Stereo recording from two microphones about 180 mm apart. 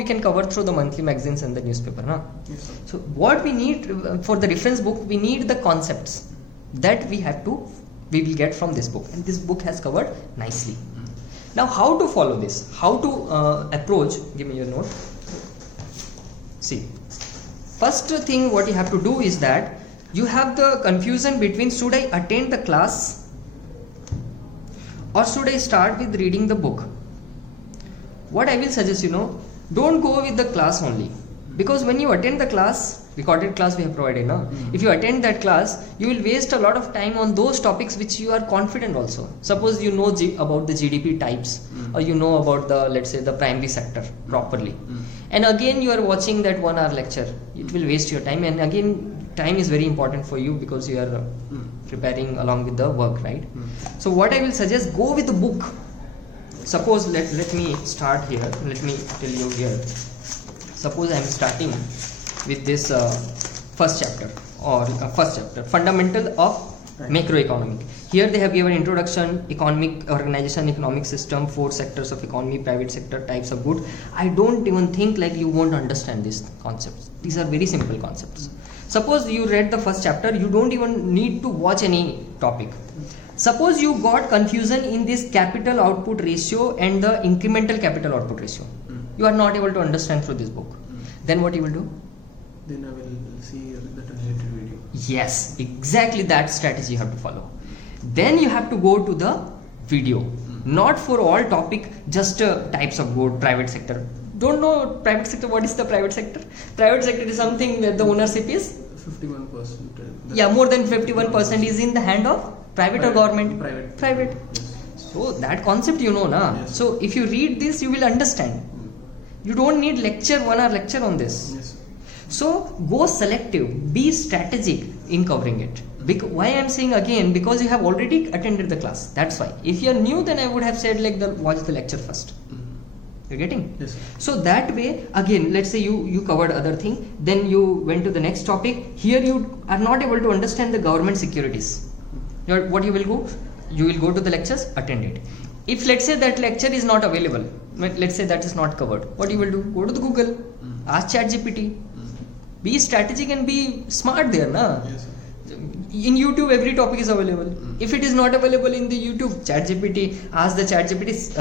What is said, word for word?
we can cover through the monthly magazines and the newspaper, no? Yes, sir. So what we need for the reference book, we need the concepts that we have to, we will get from this book, and this book has covered nicely. Now how to follow this, how to uh, approach, give me your note. See, first thing what you have to do is that you have the confusion between should I attend the class or should I start with reading the book. What I will suggest, you know, don't go with the class only, because when you attend the class, recorded class we have provided now, mm-hmm. if you attend that class, you will waste a lot of time on those topics which you are confident also. Suppose you know G about the G D P types, mm-hmm. or you know about the, let's say, the primary sector properly, mm-hmm. and again you are watching that one hour lecture, it will waste your time, and again time is very important for you because you are uh, mm-hmm. preparing along with the work, right? Mm-hmm. So what I will suggest, go with the book. Suppose let, let me start here, let me tell you here. Suppose I am starting with this uh, first chapter or uh, first chapter, fundamental of macroeconomic. Here they have given introduction, economic organization, economic system, four sectors of economy, private sector, types of good. I don't even think like you won't understand these concepts. These are very simple concepts. Suppose you read the first chapter, you don't even need to watch any topic. Suppose you got confusion in this capital output ratio and the incremental capital output ratio. You are not able to understand through this book. Then what you will do? Then I will see the translated video. Yes, exactly that strategy you have to follow. Then you have to go to the video. Mm-hmm. Not for all topic, just uh, types of good, private sector. Don't know private sector, what is the private sector? Private sector is something where the ownership is? fifty-one percent. Yeah, more than fifty-one percent is in the hand of private, private or government? Private. Private. Yes. So that concept you know, na? Yes. So if you read this, you will understand. You don't need lecture, one hour lecture on this. Yes. So go selective, be strategic in covering it. Bec why I am saying again, because you have already attended the class. That's why. If you are new, then I would have said like the watch the lecture first. Mm-hmm. You're getting? Yes. So that way, again, let's say you you covered other thing, then you went to the next topic. Here you are not able to understand the government securities. You're, what you will go? You will go to the lectures, attend it. If let's say that lecture is not available, let's say that is not covered, what you will do? Go to the Google, mm. ask ChatGPT. Mm. Be strategic and be smart there, na? Yes. In YouTube, every topic is available. Mm. If it is not available in the YouTube, ChatGPT, ask the ChatGPT.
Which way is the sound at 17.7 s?
40° left (ahead or behind).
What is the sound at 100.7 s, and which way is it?
Speech, 50° left (ahead or behind).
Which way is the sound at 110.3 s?
50° left (ahead or behind).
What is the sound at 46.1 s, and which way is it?
A man's voice, 40° left (ahead or behind).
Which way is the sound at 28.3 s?
55° left (ahead or behind).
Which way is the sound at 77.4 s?
50° left (ahead or behind).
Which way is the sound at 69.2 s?
50° left (ahead or behind).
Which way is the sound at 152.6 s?
55° left (ahead or behind).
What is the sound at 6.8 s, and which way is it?
A woman's voice, 50° left (ahead or behind).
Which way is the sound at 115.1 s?
70° left (ahead or behind).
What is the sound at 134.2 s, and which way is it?
A woman's voice, 45° left (ahead or behind).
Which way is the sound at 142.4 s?
55° left (ahead or behind).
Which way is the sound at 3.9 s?
60° left (ahead or behind).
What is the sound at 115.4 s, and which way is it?
Speech, 55° left (ahead or behind).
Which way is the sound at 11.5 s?
40° left (ahead or behind).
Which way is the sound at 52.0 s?
50° left (ahead or behind).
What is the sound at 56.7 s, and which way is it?
A man's voice, 50° left (ahead or behind).